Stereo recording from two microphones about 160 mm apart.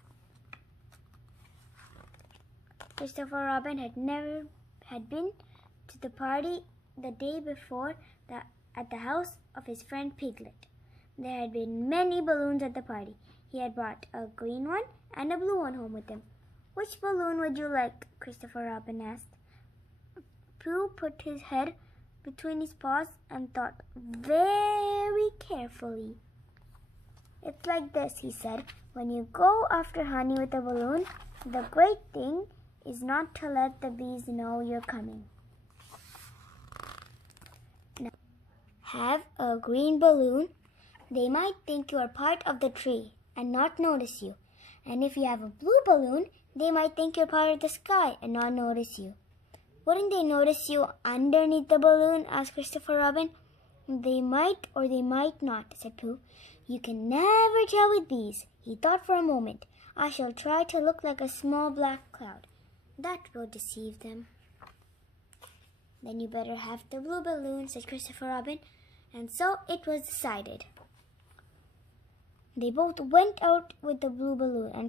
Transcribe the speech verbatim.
Christopher Robin had never had been to the party the day before the, at the house of his friend Piglet. There had been many balloons at the party. He had brought a green one and a blue one home with him. "Which balloon would you like?" Christopher Robin asked. Pooh put his head between his paws and thought very carefully. "It's like this," he said. "When you go after honey with a balloon, the great thing is not to let the bees know you're coming. Now, have a green balloon. They might think you are part of the tree and not notice you. And if you have a blue balloon, they might think you're part of the sky and not notice you." "Wouldn't they notice you underneath the balloon?" asked Christopher Robin. "They might or they might not," said Pooh. "You can never tell with bees." He thought for a moment. "I shall try to look like a small black cloud. That will deceive them." "Then you better have the blue balloon," said Christopher Robin. And so it was decided. They both went out with the blue balloon and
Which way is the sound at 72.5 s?
45° left (ahead or behind).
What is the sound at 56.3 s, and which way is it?
Speech, 50° left (ahead or behind).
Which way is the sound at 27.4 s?
15° left (ahead or behind).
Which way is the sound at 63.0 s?
25° left (ahead or behind).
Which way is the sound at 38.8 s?
40° left (ahead or behind).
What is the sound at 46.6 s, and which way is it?
A woman's voice, 45° left (ahead or behind).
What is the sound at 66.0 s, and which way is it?
Speech, 35° left (ahead or behind).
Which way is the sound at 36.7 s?
25° left (ahead or behind).